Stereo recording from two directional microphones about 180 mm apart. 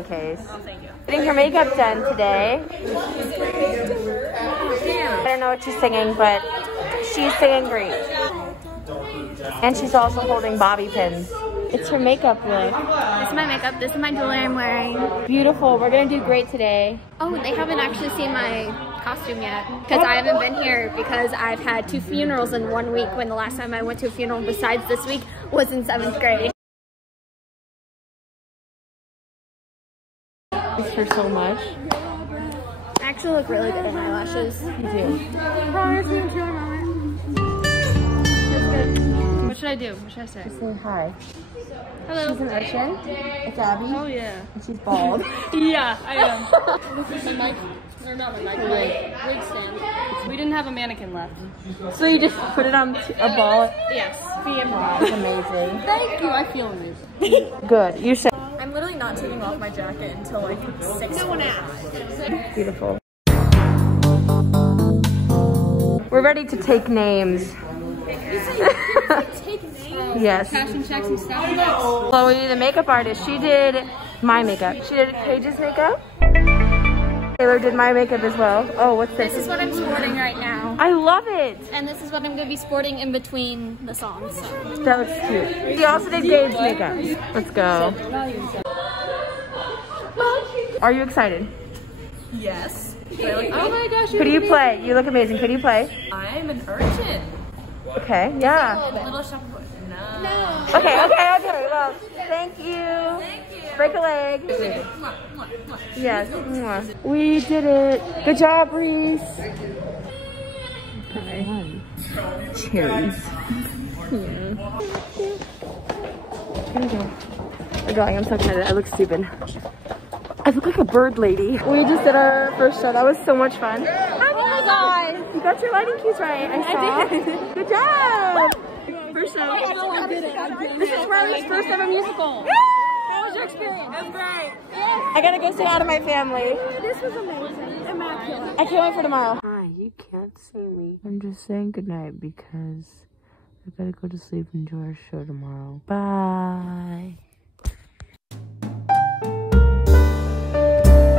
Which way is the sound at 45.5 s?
Centre (ahead or behind).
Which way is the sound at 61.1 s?
45° right (ahead or behind).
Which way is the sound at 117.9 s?
15° left (ahead or behind).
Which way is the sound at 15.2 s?
40° left (ahead or behind).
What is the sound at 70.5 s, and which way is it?
A woman's voice, 60° right (ahead or behind).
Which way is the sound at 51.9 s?
25° right (ahead or behind).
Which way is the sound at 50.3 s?
5° right (ahead or behind).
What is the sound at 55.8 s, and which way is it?
A woman's voice, 20° left (ahead or behind).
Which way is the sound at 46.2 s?
25° right (ahead or behind).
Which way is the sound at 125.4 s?
10° right (ahead or behind).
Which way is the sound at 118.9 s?
5° left (ahead or behind).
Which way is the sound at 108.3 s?
20° left (ahead or behind).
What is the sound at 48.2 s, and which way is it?
A woman's voice, 25° right (ahead or behind).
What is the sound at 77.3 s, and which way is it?
A woman's voice, centre (ahead or behind).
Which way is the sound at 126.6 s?
10° left (ahead or behind).